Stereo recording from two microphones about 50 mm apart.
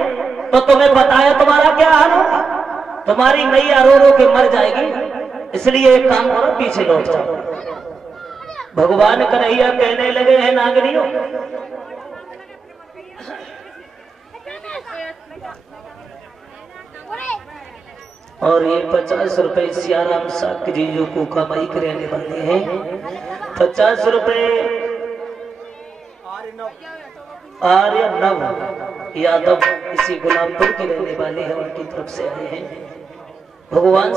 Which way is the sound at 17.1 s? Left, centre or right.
Left.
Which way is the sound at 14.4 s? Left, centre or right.
Centre.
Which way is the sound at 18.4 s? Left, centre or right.
Centre.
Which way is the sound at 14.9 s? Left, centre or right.
Centre.